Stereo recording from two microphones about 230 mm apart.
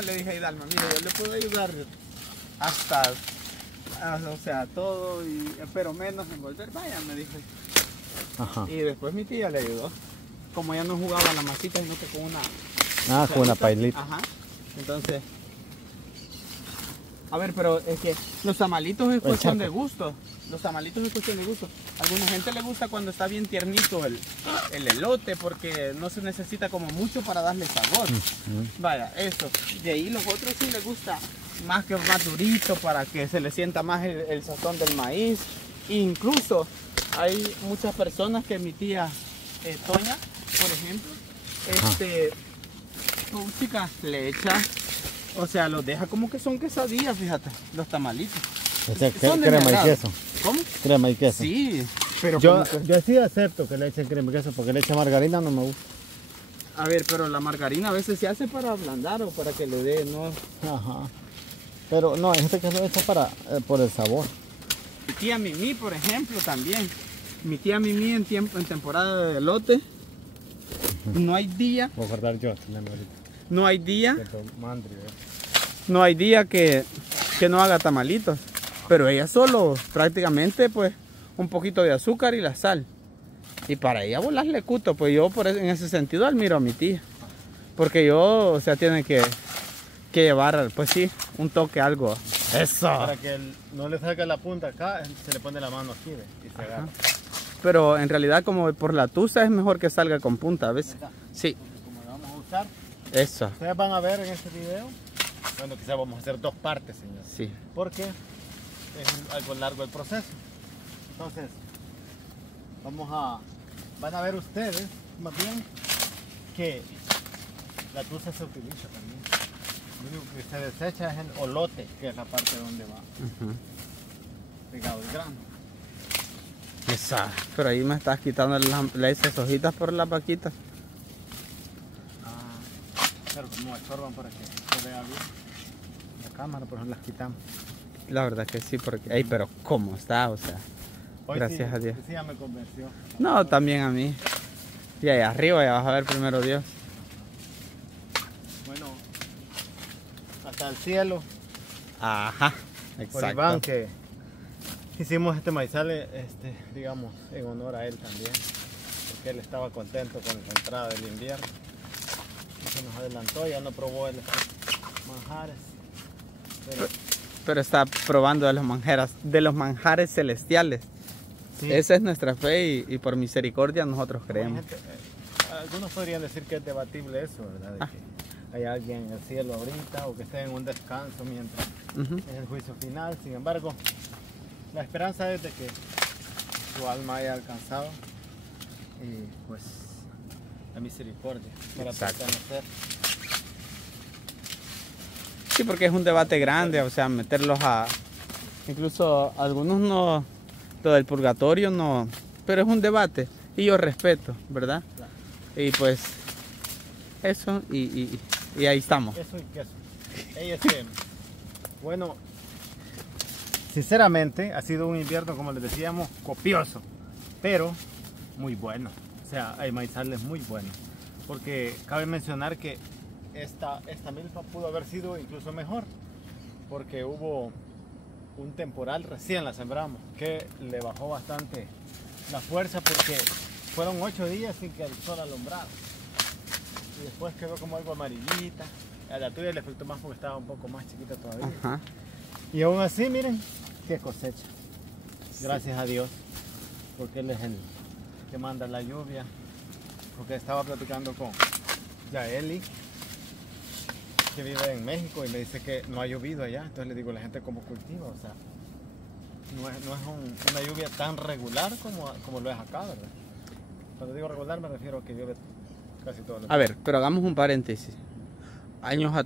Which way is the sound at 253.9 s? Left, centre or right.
Right.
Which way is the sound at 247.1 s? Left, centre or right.
Centre.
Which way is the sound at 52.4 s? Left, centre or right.
Right.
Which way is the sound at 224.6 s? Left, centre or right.
Centre.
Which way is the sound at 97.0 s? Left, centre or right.
Centre.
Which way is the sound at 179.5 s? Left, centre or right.
Centre.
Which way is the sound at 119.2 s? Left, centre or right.
Centre.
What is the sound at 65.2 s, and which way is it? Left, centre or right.
Speech, centre.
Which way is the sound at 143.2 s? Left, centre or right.
Centre.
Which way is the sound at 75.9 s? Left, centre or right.
Centre.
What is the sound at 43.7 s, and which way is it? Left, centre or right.
Speech, centre.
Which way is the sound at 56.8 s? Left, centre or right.
Centre.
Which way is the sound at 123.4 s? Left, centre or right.
Centre.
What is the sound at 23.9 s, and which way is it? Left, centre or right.
Speech, centre.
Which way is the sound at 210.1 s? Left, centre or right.
Centre.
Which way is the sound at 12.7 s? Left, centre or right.
Centre.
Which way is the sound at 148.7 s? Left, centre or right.
Centre.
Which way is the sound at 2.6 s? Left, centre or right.
Centre.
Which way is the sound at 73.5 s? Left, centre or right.
Right.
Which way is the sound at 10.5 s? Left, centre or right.
Centre.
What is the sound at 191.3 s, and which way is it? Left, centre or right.
Speech, centre.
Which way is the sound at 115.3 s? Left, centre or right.
Centre.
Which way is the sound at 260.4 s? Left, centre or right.
Centre.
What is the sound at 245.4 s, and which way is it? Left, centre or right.
Speech, right.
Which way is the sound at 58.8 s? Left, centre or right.
Centre.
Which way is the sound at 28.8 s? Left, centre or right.
Centre.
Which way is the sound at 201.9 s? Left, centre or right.
Centre.